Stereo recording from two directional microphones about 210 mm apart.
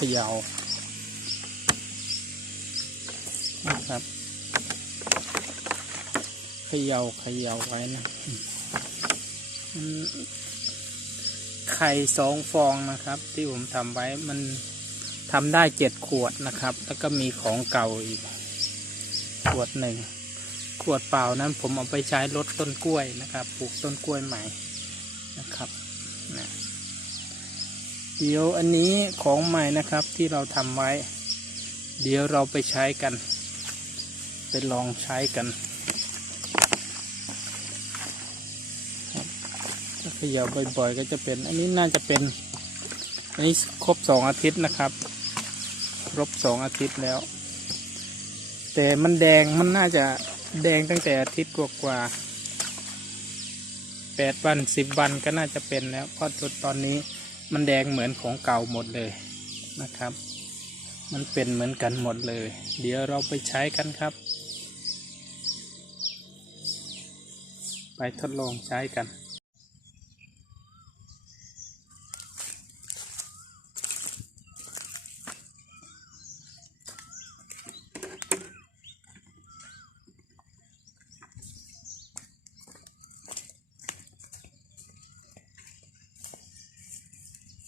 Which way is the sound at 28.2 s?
10° right (ahead or behind).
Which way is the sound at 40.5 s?
20° right (ahead or behind).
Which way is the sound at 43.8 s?
20° right (ahead or behind).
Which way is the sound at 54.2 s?
Centre (ahead or behind).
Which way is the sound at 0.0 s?
20° right (ahead or behind).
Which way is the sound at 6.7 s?
25° right (ahead or behind).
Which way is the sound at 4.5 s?
10° right (ahead or behind).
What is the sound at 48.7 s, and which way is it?
Speech, 15° right (ahead or behind).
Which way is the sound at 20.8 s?
10° right (ahead or behind).